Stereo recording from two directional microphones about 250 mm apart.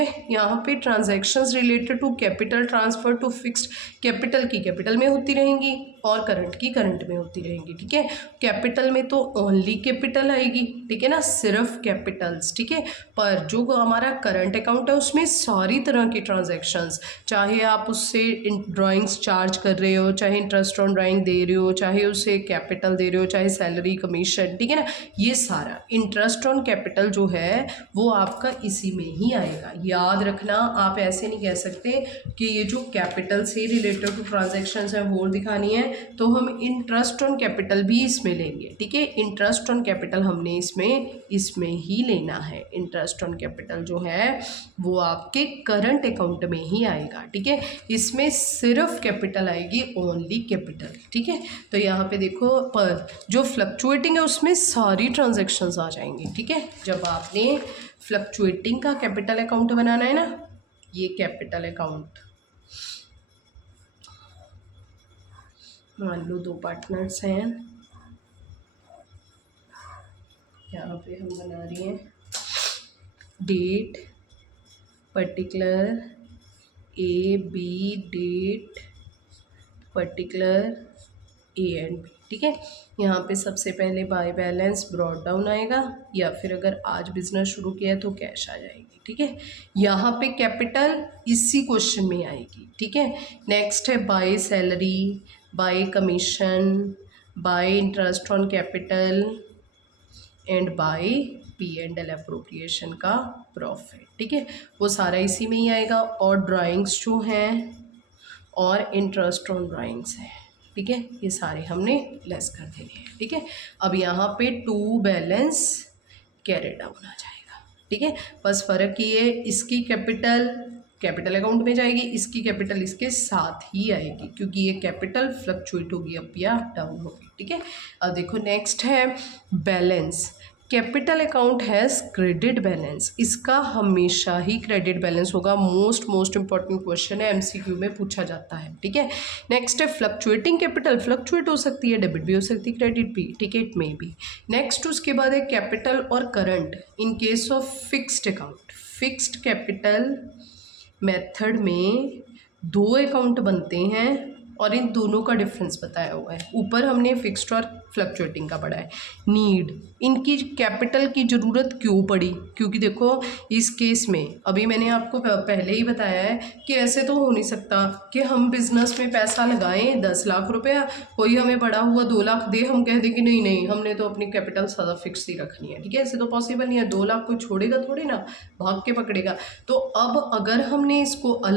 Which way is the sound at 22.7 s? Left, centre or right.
Right.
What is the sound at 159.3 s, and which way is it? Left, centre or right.
A woman's voice, right.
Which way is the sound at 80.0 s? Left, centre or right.
Right.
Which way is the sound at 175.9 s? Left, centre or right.
Right.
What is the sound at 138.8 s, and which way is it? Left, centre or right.
A woman's voice, right.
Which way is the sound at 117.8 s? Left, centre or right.
Right.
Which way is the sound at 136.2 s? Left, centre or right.
Right.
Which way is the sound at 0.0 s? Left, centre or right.
Right.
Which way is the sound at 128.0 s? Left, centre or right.
Right.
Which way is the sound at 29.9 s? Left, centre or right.
Right.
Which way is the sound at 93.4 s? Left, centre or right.
Right.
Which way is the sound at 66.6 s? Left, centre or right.
Right.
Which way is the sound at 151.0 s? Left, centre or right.
Right.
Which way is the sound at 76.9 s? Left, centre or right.
Right.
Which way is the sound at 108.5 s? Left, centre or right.
Right.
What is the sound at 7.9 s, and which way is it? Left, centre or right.
A woman's voice, right.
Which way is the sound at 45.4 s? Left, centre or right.
Right.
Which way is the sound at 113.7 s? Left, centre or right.
Right.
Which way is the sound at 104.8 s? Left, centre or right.
Right.